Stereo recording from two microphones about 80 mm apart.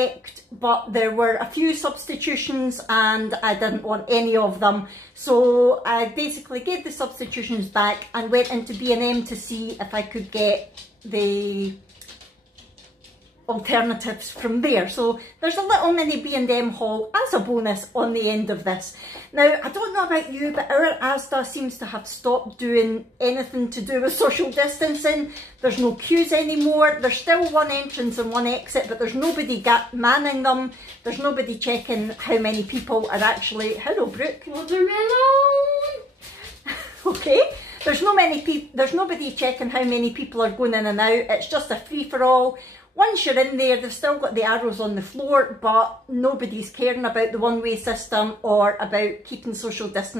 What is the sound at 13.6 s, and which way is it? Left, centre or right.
A woman's voice, right.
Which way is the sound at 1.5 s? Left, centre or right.
Right.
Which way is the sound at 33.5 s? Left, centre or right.
Right.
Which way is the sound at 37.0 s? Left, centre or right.
Right.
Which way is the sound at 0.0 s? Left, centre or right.
Right.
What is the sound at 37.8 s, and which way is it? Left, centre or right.
Speech, right.